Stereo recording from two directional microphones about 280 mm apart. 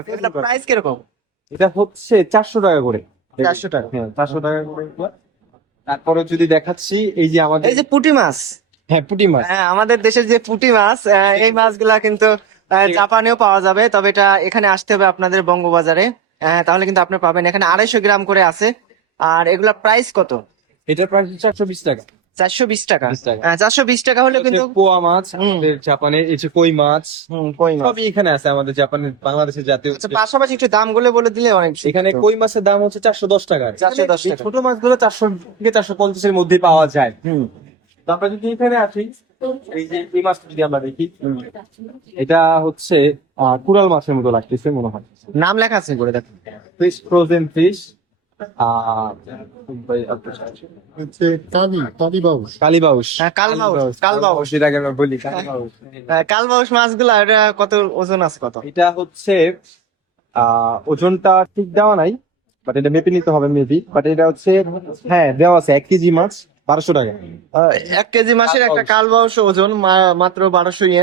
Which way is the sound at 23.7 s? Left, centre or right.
Centre.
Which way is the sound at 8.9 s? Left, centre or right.
Right.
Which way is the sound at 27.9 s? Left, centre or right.
Centre.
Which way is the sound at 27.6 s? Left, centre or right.
Centre.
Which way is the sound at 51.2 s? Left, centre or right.
Right.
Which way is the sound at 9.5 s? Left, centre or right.
Centre.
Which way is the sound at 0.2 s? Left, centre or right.
Centre.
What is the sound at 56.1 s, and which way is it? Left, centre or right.
Speech, centre.